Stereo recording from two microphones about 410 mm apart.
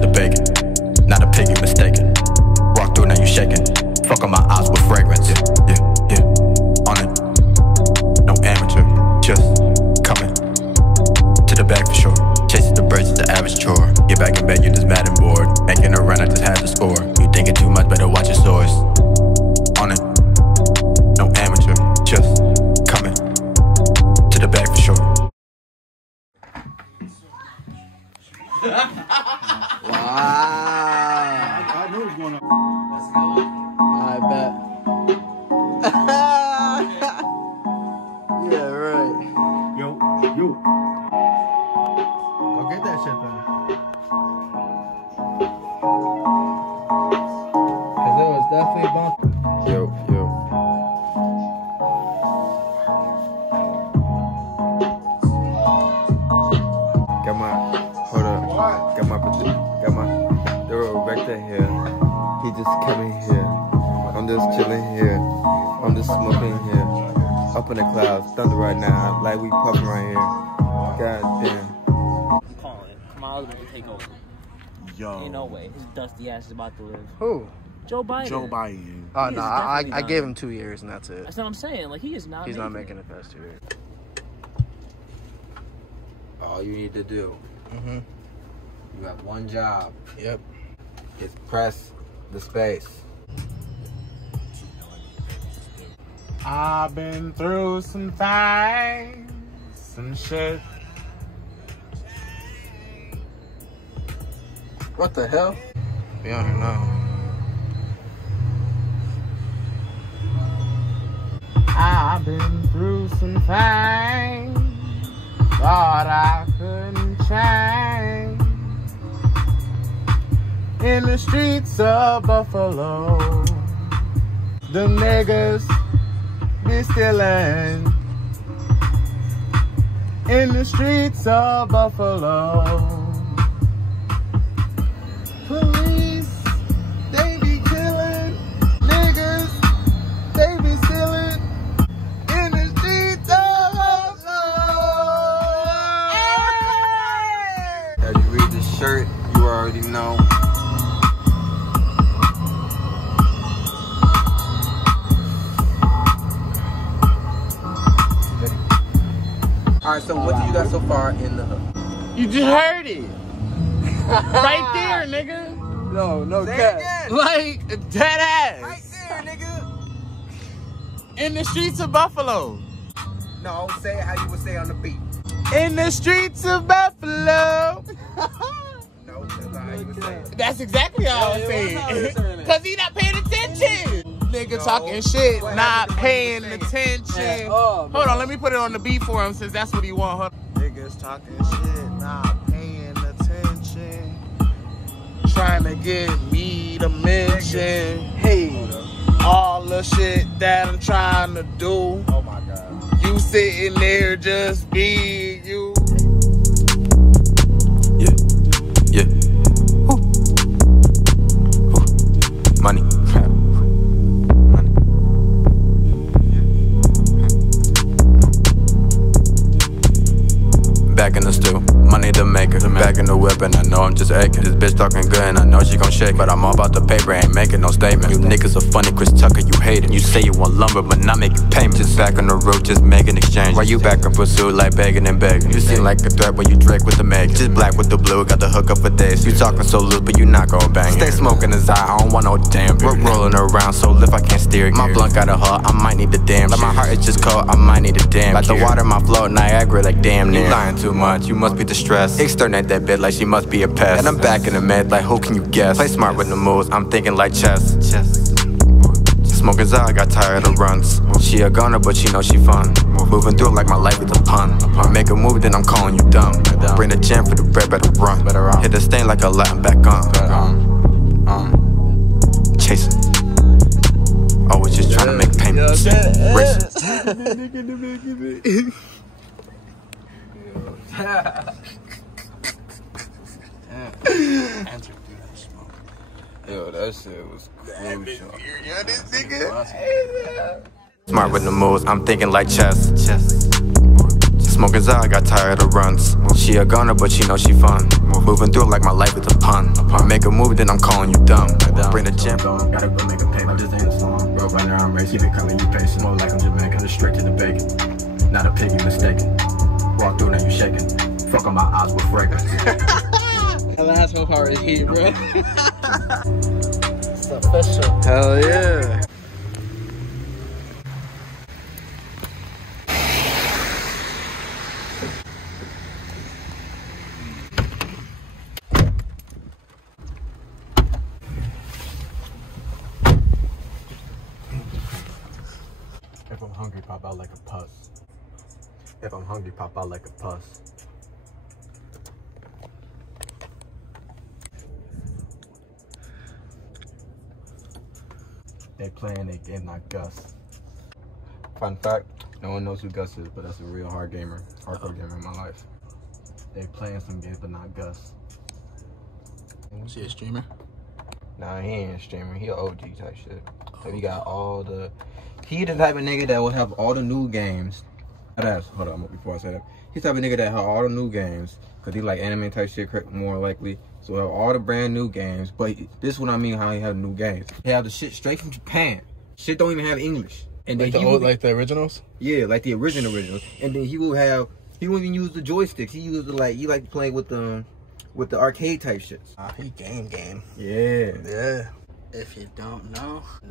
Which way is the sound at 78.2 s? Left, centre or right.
Centre.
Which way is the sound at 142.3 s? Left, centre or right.
Centre.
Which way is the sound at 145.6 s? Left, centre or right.
Centre.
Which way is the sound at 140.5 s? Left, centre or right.
Centre.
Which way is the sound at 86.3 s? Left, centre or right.
Right.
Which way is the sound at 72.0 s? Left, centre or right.
Centre.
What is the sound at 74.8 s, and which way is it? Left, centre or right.
A man's voice, centre.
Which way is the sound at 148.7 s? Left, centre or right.
Centre.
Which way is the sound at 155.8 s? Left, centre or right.
Centre.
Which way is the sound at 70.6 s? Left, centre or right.
Centre.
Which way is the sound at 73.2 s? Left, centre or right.
Centre.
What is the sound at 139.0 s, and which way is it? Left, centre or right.
Music, centre.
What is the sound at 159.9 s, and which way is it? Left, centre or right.
Vehicle, centre.